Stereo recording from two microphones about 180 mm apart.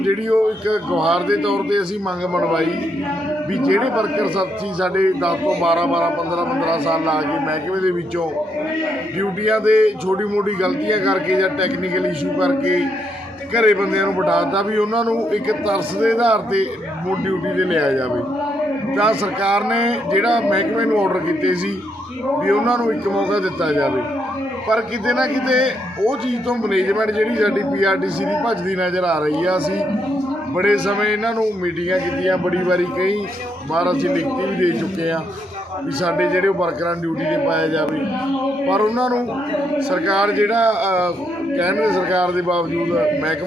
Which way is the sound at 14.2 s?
5° right (ahead or behind).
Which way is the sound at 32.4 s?
5° right (ahead or behind).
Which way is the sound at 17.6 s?
5° right (ahead or behind).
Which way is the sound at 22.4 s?
10° right (ahead or behind).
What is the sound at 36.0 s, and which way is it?
A man's voice, 5° right (ahead or behind).